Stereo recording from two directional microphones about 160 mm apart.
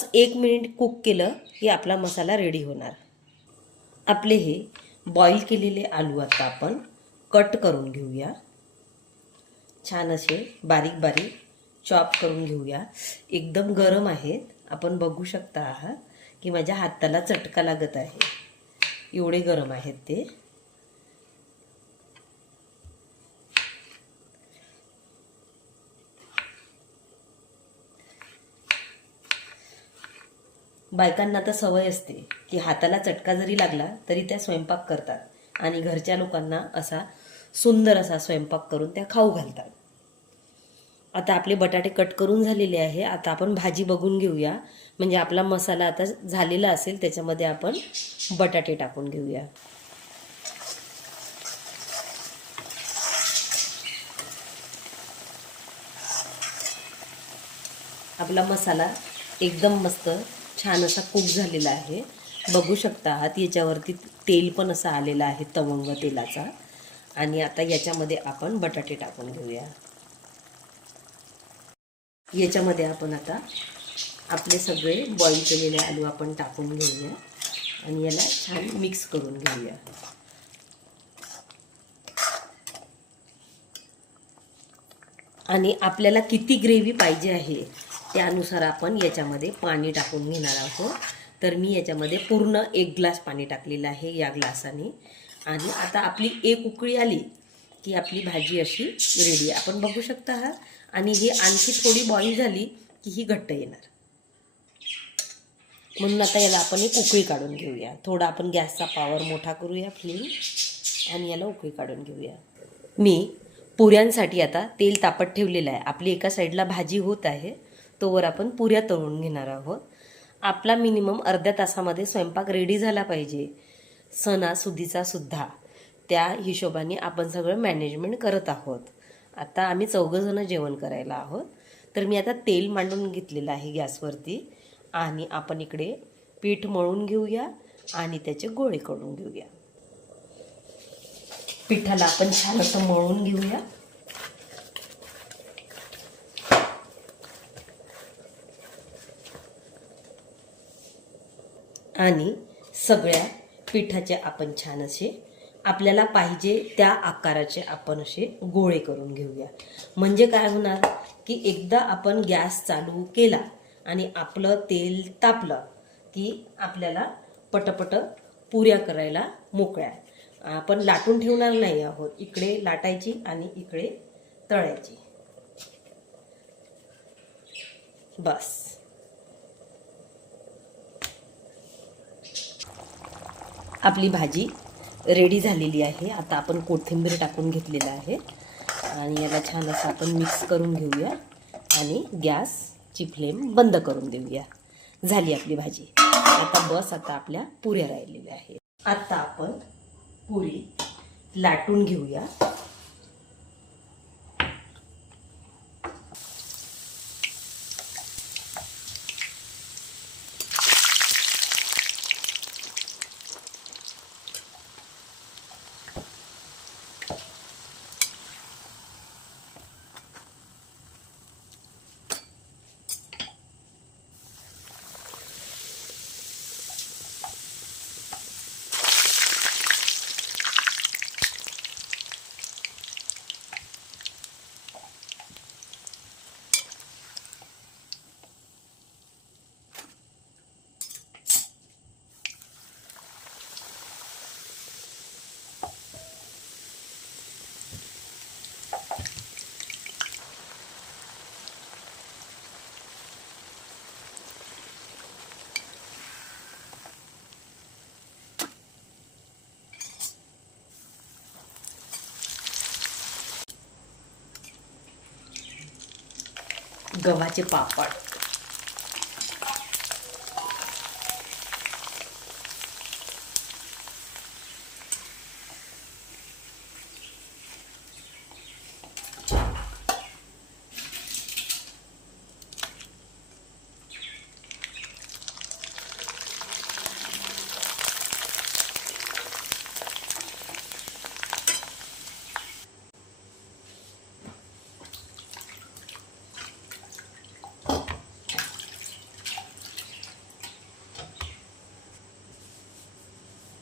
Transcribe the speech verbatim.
एक minute cook केलं की आपला मसाला रेडी होणार। आपले हे बॉईल केलेले आलू आता आपण कट करून घेऊया, छान असे बारीक बारीक चॉप करून घेऊया। एकदम गरम आहेत, आपण बघू शकता आहात की माझ्या हाताला चटका लागत आहे, एवढे गरम आहेत ते। बायकांना तर सवय असते की हाताला चटका जरी लागला तरी त्या स्वयंपाक करतात आणि घरच्या लोकांना असा सुंदर असा स्वयंपाक करून त्या खाऊ घालतात। आता आपले बटाटे कट करून झालेले आहे। आता आपण भाजी बघून घेऊया, म्हणजे आपला मसाला आता झालेला असेल त्याच्यामध्ये आपण बटाटे टाकून घेऊया। आपला मसाला एकदम मस्त छान असा कुक झालेला आहे, बघू शकता आहात। याच्यावरती तेल पण असं आलेलं आहे, तवंग तेलाचा। आणि आता याच्यामध्ये आपण बटाटे टाकून घेऊया। याच्यामध्ये आपण आता आपले सगळे बॉईल केलेले आलू आपण टाकून घेऊया आणि याला छान मिक्स करून घेऊया। आणि आपल्याला किती ग्रेव्ही पाहिजे आहे त्यानुसार आपण याच्यामध्ये पाणी टाकून घेणार आहोत। तर मी याच्यामध्ये पूर्ण एक ग्लास पाणी टाकलेलं आहे या ग्लासाने। आणि आता आपली एक उकळी आली की आपली भाजी अशी रेडी आहे, आपण बघू शकता आहात। आणि ही आणखी थोडी बॉईल झाली की ही घट्ट येणार, म्हणून आता याला आपण एक उकळी काढून घेऊया। थोडा आपण गॅसचा पॉवर मोठा करूया फ्लेम आणि याला उकळी काढून घेऊया। मी पुऱ्यांसाठी आता तेल तापत ठेवलेलं आहे। आपली एका साईडला भाजी होत आहे, तोवर आपण पुऱ्या तळून घेणार आहोत। आपला मिनिमम अर्ध्या तासामध्ये स्वयंपाक रेडी झाला पाहिजे, सणासुदीचा सुद्धा। त्या हिशोबाने आपण सगळं मॅनेजमेंट करत आहोत। आता आम्ही चौघंजणं जेवण करायला आहोत। तर मी आता तेल मांडून घेतलेलं आहे गॅसवरती आणि आपण इकडे पीठ मळून घेऊया आणि त्याचे गोळे करून घेऊया। पिठाला आपण छान असं मळून घेऊया। आणि सगळ्या पिठाचे आपण छान असे आपल्याला पाहिजे त्या आकाराचे आपण असे गोळे करून घेऊया। म्हणजे काय होणार की एकदा आपण गॅस चालू केला आणि आपलं तेल तापलं की आपल्याला पटपट पुऱ्या करायला मोकळ्या. आपण लाटून ठेवणार नाही आहोत, इकडे लाटायची आणि इकडे तळायची. बस. आपली भाजी रेडी झालेली आहे. आता आपण कोथिंबीर टाकून घेतलेला आहे आणि याला छान असं आपण मिक्स करून घेऊया आणि गॅसची फ्लेम बंद करून देऊया. झाली आपली भाजी. आता बस आता आपल्या पुऱ्या राहिलेल्या आहेत. आता आपण पुरी लाटून घेऊया. गव्हाचे पापड.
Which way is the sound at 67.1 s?
50° left (ahead or behind).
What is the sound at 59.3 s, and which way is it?
A woman's voice, 55° left (ahead or behind).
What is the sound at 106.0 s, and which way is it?
Speech, 35° left (ahead or behind).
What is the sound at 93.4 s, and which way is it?
Speech, 90° left.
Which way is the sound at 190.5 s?
30° right (ahead or behind).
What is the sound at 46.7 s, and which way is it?
Speech, 35° left (ahead or behind).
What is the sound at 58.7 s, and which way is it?
Speech, 70° left (ahead or behind).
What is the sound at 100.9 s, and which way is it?
Speech, 90° left.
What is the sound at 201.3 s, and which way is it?
Speech, 65° left (ahead or behind).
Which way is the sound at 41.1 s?
40° left (ahead or behind).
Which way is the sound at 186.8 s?
30° right (ahead or behind).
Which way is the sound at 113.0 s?
Centre (ahead or behind).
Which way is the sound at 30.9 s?
90° left.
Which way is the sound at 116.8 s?
5° left (ahead or behind).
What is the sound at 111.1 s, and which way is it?
Speech, 30° left (ahead or behind).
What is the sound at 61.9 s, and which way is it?
A woman's voice, 40° left (ahead or behind).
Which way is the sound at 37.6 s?
65° left (ahead or behind).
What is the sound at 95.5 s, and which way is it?
Speech, 90° left.